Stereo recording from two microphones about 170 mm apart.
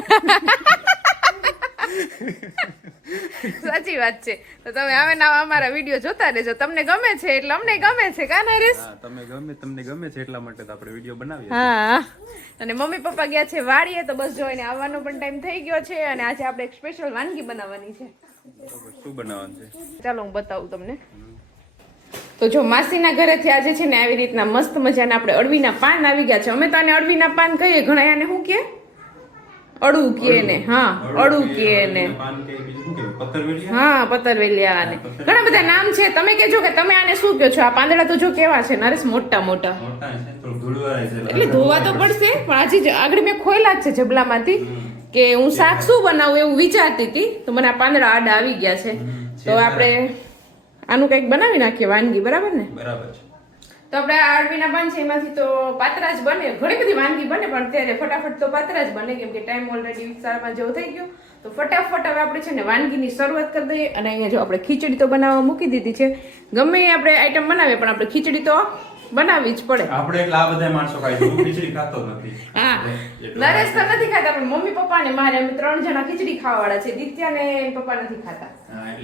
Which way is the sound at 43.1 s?
20° right (ahead or behind).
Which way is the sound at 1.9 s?
55° left (ahead or behind).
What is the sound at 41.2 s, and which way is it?
A woman's voice, 35° right (ahead or behind).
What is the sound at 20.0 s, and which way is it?
A woman's voice, centre (ahead or behind).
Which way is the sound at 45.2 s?
25° right (ahead or behind).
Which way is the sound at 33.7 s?
15° right (ahead or behind).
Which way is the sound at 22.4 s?
20° right (ahead or behind).